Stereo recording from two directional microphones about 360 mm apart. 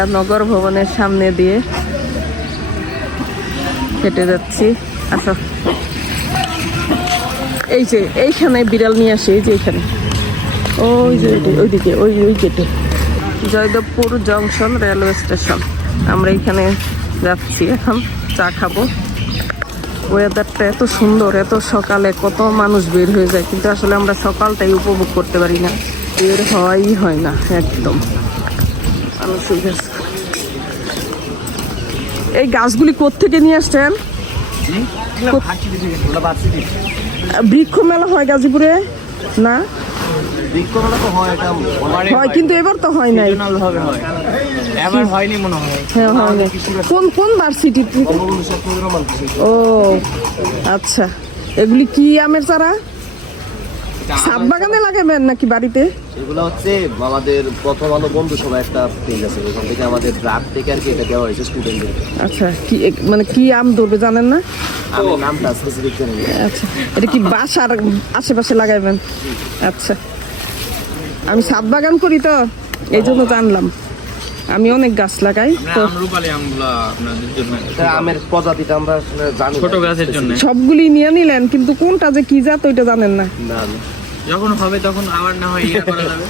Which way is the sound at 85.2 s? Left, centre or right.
Centre.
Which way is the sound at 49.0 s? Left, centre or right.
Right.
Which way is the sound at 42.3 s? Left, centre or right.
Right.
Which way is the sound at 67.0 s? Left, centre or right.
Right.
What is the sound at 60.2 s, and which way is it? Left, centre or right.
Speech, centre.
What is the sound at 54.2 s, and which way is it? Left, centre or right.
Speech, right.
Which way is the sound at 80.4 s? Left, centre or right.
Right.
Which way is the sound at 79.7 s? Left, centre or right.
Centre.